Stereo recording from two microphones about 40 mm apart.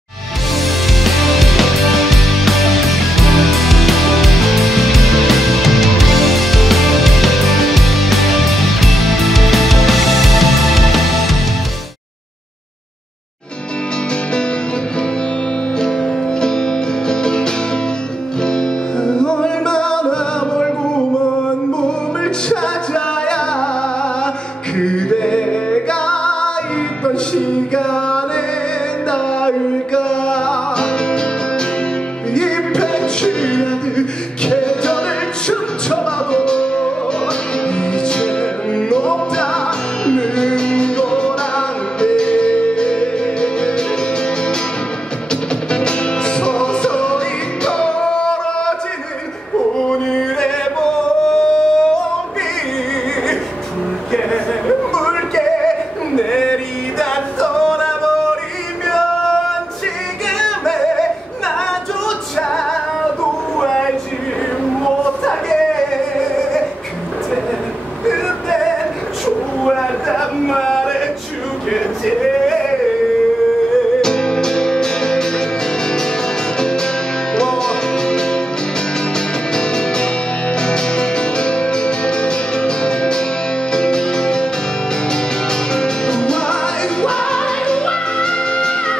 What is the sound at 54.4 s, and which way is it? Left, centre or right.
Music, centre.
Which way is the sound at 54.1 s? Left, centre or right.
Centre.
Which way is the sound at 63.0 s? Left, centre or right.
Centre.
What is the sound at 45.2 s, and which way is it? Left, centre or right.
Music, left.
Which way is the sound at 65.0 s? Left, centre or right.
Centre.